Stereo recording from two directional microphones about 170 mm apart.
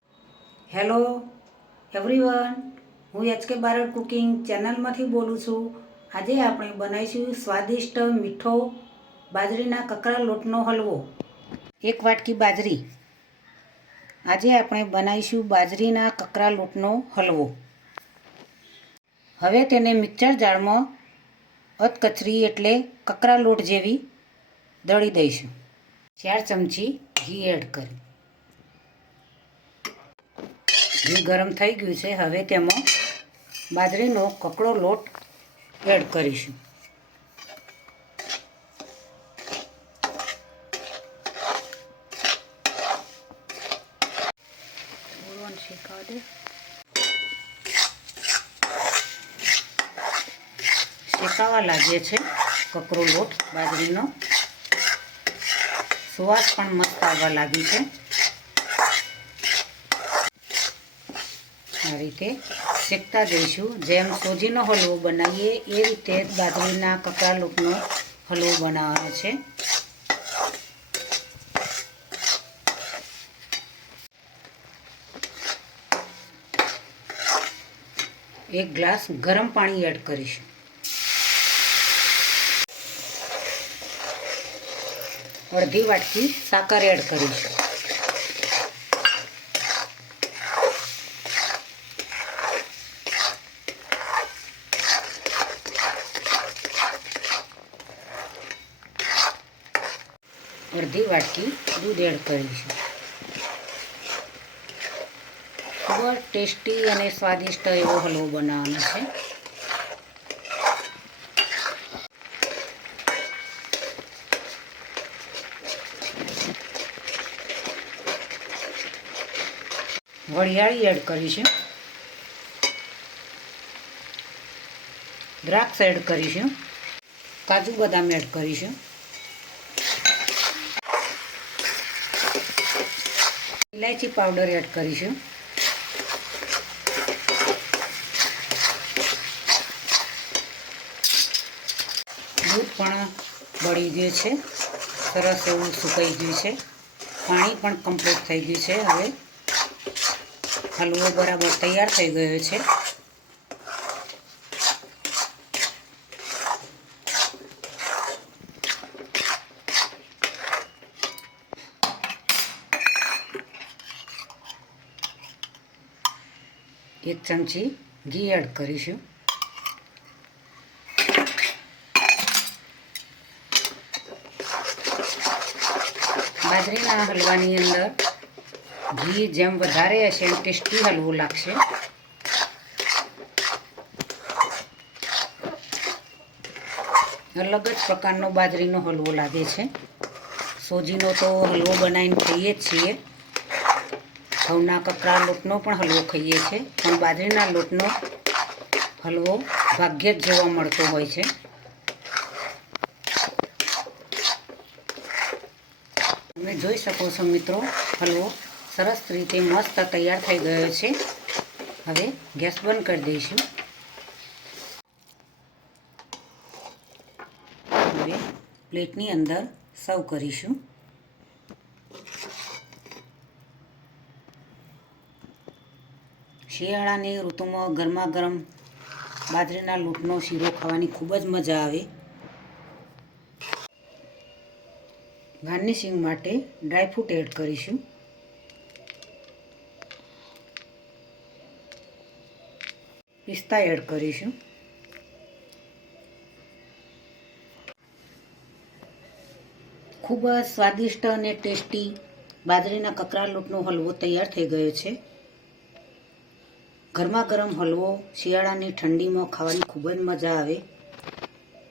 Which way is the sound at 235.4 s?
55° right (ahead or behind).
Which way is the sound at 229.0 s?
30° right (ahead or behind).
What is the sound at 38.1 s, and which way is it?
Filing, 20° right (ahead or behind).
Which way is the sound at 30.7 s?
20° right (ahead or behind).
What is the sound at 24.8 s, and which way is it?
Speech, 60° right (ahead or behind).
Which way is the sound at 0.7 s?
15° right (ahead or behind).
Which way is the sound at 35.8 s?
45° right (ahead or behind).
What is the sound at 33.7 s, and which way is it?
Speech, 55° right (ahead or behind).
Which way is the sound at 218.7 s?
60° right (ahead or behind).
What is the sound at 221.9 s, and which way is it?
Filing, 45° right (ahead or behind).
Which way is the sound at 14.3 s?
55° right (ahead or behind).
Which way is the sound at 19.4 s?
70° right (ahead or behind).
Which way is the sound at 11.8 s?
60° right (ahead or behind).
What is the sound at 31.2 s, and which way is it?
Speech, 55° right (ahead or behind).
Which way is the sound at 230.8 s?
60° right (ahead or behind).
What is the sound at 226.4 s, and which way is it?
Speech, 70° right (ahead or behind).